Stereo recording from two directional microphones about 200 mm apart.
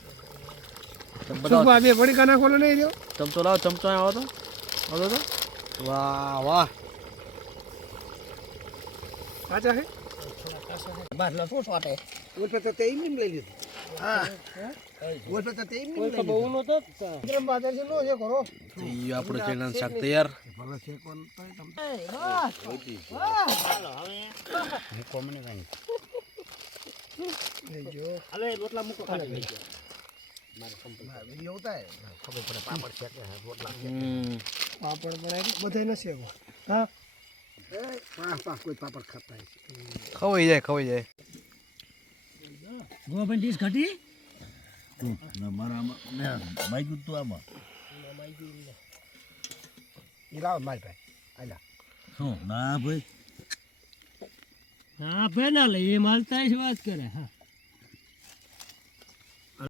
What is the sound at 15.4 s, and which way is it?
Speech, 45° right (ahead or behind).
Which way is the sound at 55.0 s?
45° left (ahead or behind).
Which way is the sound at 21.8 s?
15° left (ahead or behind).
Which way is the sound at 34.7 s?
35° right (ahead or behind).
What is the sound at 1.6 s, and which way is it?
Speech, 65° right (ahead or behind).